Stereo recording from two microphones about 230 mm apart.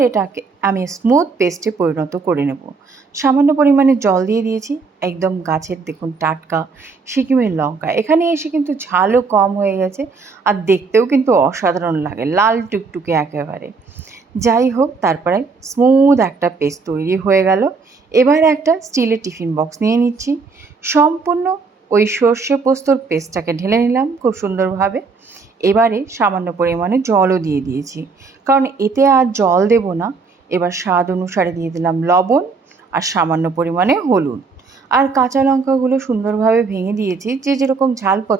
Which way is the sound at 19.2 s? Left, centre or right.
Centre.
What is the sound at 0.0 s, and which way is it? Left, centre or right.
Speech, centre.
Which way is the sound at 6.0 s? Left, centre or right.
Centre.